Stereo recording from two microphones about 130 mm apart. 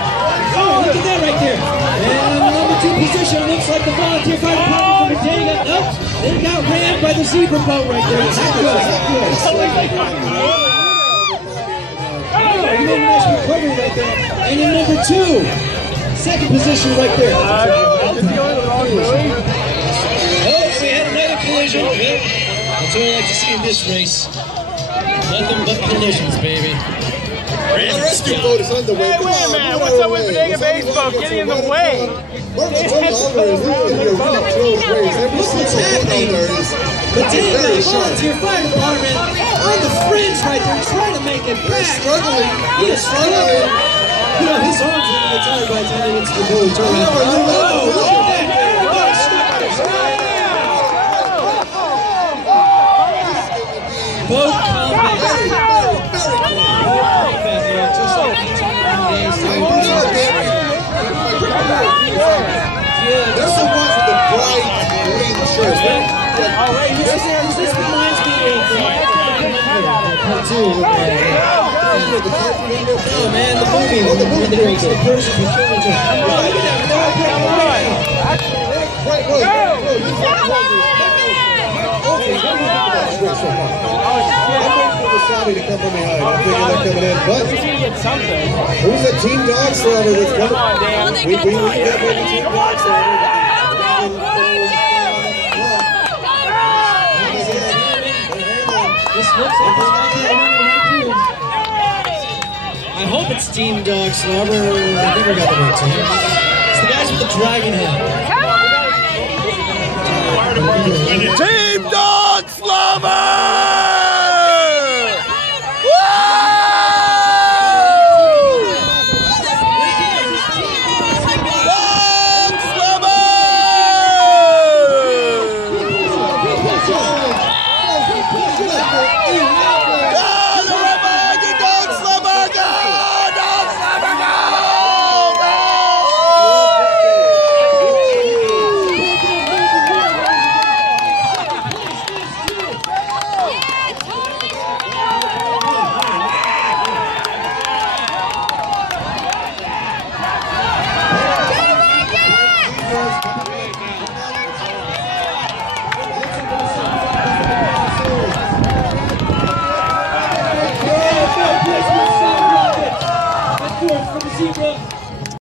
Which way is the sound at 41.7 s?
25° right (ahead or behind).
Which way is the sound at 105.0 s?
70° right (ahead or behind).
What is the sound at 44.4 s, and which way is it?
Speech, 25° right (ahead or behind).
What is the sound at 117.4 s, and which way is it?
Crowd, 15° right (ahead or behind).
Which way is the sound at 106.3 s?
85° right.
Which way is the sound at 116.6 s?
15° right (ahead or behind).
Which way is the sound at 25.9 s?
45° right (ahead or behind).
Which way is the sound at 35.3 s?
25° right (ahead or behind).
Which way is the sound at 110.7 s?
90° right.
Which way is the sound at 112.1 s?
15° right (ahead or behind).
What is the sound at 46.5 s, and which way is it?
Speech, 25° right (ahead or behind).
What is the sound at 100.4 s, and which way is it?
Cat, 10° left (ahead or behind).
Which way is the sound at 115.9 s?
15° right (ahead or behind).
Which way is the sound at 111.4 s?
15° right (ahead or behind).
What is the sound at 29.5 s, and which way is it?
Speech, 35° right (ahead or behind).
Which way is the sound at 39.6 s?
25° right (ahead or behind).